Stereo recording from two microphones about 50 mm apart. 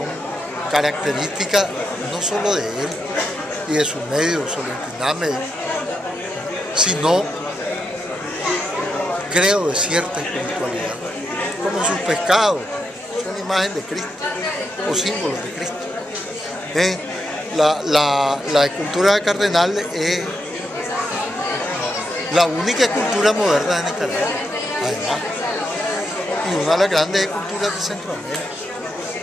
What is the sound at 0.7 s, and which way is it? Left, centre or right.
Speech, centre.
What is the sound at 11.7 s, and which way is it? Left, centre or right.
Speech, centre.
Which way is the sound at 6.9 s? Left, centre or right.
Centre.